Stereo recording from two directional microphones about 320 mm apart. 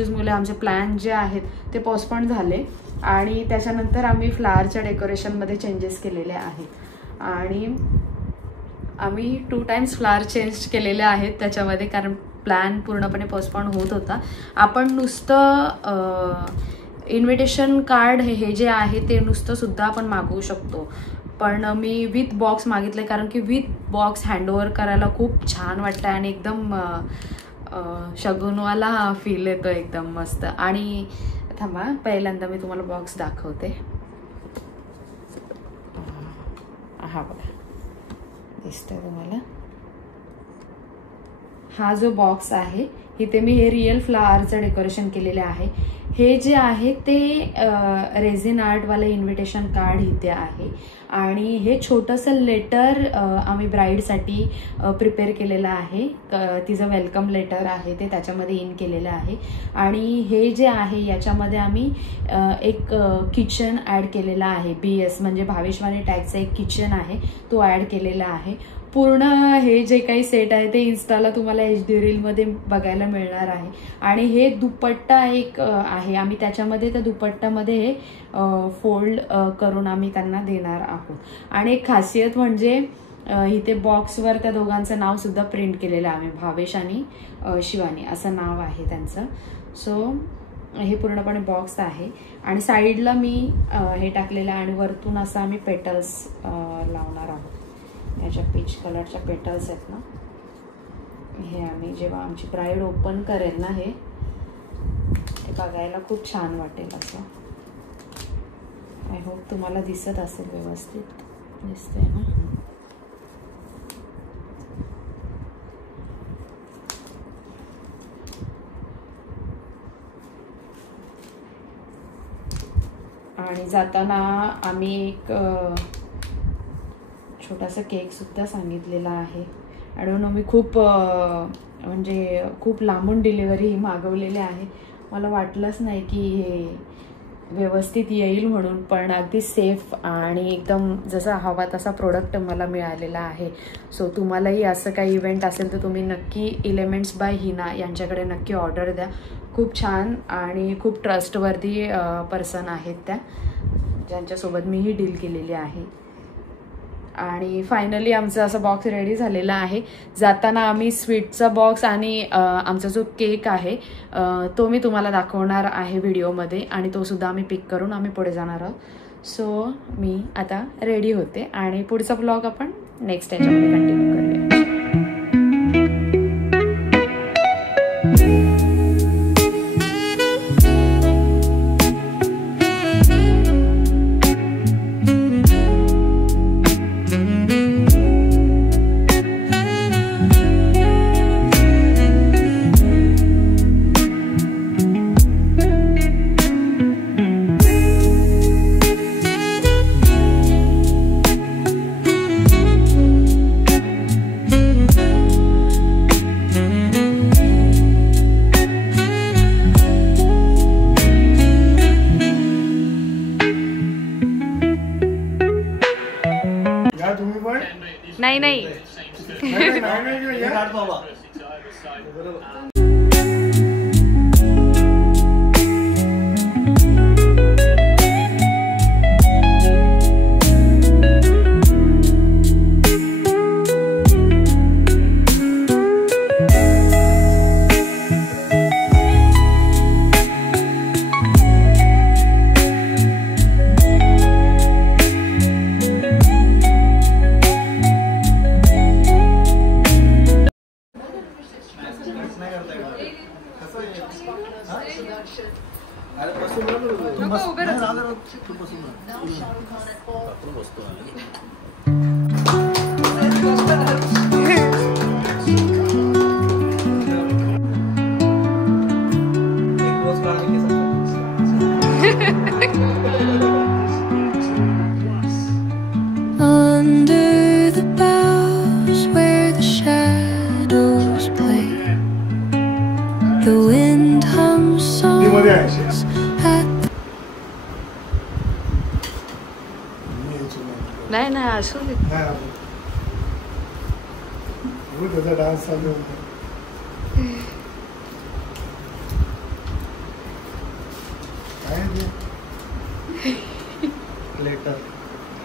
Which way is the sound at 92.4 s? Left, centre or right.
Left.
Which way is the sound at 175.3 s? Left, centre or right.
Centre.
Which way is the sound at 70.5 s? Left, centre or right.
Left.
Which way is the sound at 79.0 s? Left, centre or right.
Centre.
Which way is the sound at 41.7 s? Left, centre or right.
Left.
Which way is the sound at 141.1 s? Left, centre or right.
Centre.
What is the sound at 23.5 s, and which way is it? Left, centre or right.
Speech, centre.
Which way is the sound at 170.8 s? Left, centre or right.
Centre.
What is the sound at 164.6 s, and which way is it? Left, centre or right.
Speech, centre.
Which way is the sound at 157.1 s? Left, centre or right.
Centre.